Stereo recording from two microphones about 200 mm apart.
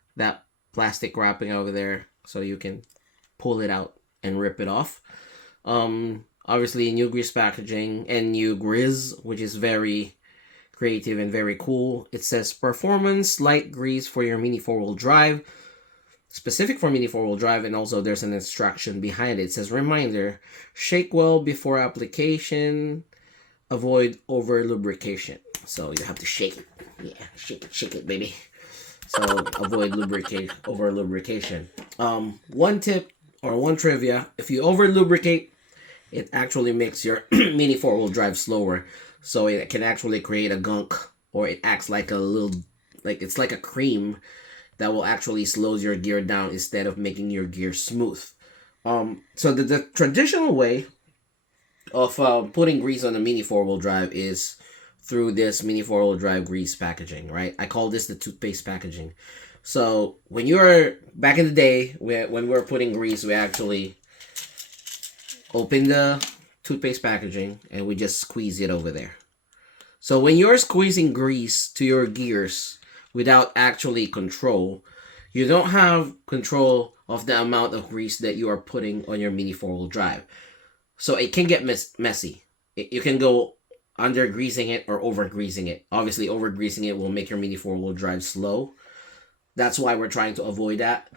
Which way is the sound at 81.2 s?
60° left (ahead or behind).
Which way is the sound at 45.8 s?
50° left (ahead or behind).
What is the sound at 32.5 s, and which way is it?
Speech, 45° left (ahead or behind).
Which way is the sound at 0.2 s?
50° left (ahead or behind).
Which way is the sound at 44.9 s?
50° left (ahead or behind).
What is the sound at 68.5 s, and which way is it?
Speech, 55° left (ahead or behind).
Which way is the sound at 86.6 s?
65° left (ahead or behind).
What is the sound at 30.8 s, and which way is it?
Speech, 45° left (ahead or behind).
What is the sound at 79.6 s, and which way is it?
Speech, 40° left (ahead or behind).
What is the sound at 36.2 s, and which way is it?
Speech, 50° left (ahead or behind).